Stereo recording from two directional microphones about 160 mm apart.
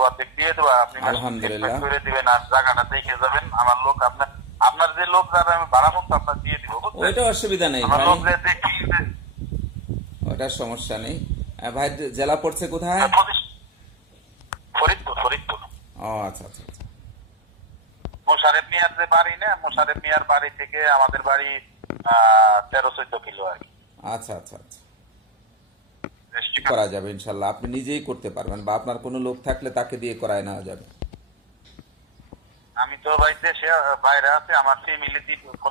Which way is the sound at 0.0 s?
30° right (ahead or behind).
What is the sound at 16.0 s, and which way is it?
Speech, 15° right (ahead or behind).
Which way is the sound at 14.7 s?
25° right (ahead or behind).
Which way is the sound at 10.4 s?
15° right (ahead or behind).